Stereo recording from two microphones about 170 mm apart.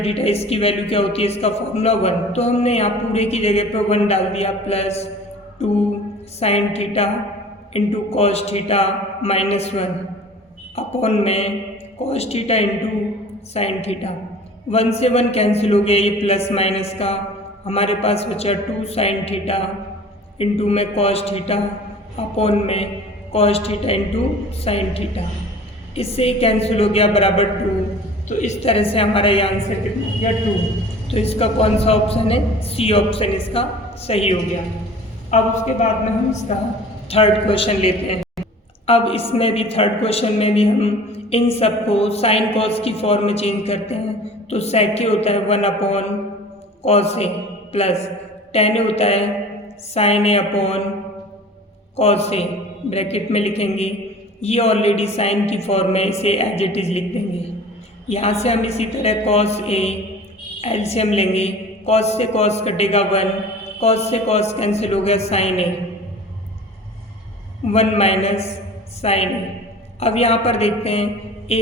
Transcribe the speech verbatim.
Theta इसकी value क्या होती है, इसका फॉर्मूला वन। तो हमने यहाँ पूरे की जगह पे वन डाल दिया, plus two sine theta into cos theta minus one upon में cos theta into sine theta. One से वन कैंसिल हो गया, ये प्लस माइनस का हमारे पास बचा टू साइन थीटा इंटू में कॉस थीटा अपॉन में cos theta into sine theta. इससे ही कैंसिल हो गया बराबर टू। तो इस तरह से हमारा ये आंसर कितना हो गया, टू। तो इसका कौन सा ऑप्शन है, सी ऑप्शन इसका सही हो गया। अब उसके बाद में हम इसका थर्ड क्वेश्चन लेते हैं। अब इसमें भी थर्ड क्वेश्चन में भी हम इन सबको साइन कॉस की फॉर्म में चेंज करते हैं। तो सेक ए होता है one upon cos A plus ten ए होता है sign A upon cos A, bracket में लिखेंगे। ये ऑलरेडी साइन की फॉर्म में, इसे एज इट इज़ लिख देंगे। यहाँ से हम इसी तरह कॉस ए एलसीएम लेंगे, कॉस से कॉस कटेगा वन, कॉस से कॉस कैंसिल हो गया, साइन ए वन माइनस साइन ए। अब यहाँ पर देखते हैं ए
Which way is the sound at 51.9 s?
40° left (ahead or behind).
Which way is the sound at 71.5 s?
35° left (ahead or behind).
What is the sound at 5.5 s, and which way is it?
Music, 40° left (ahead or behind).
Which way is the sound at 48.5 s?
40° left (ahead or behind).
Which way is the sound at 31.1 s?
35° left (ahead or behind).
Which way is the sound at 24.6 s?
35° left (ahead or behind).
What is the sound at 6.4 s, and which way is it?
A man's voice, 35° left (ahead or behind).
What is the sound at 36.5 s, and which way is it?
A man's voice, 40° left (ahead or behind).